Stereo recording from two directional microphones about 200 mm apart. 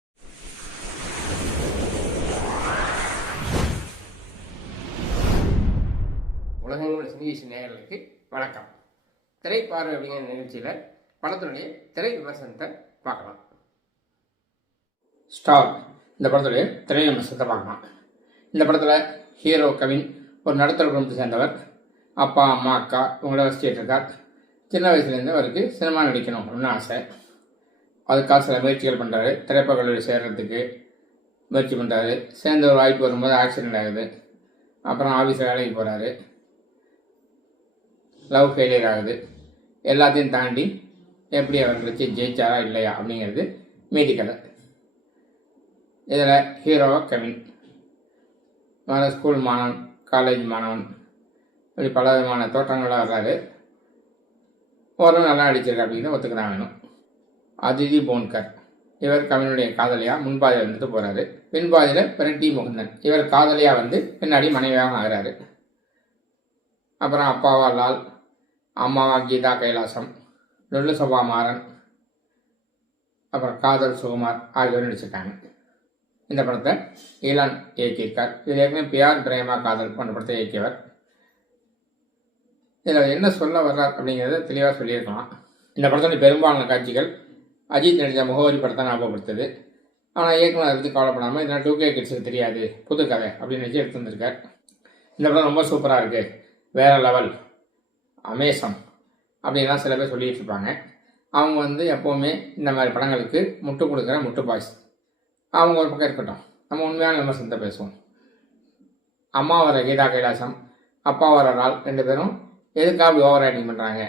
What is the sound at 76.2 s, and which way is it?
Speech, 20° right (ahead or behind).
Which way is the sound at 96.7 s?
20° right (ahead or behind).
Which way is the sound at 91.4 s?
20° right (ahead or behind).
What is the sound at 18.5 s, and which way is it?
A man's voice, 15° right (ahead or behind).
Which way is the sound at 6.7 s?
20° right (ahead or behind).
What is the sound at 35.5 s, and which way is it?
Speech, 20° right (ahead or behind).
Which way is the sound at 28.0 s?
20° right (ahead or behind).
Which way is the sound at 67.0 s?
20° right (ahead or behind).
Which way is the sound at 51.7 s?
20° right (ahead or behind).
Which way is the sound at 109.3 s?
20° right (ahead or behind).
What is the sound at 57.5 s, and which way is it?
Speech, 20° right (ahead or behind).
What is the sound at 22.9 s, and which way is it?
Speech, 20° right (ahead or behind).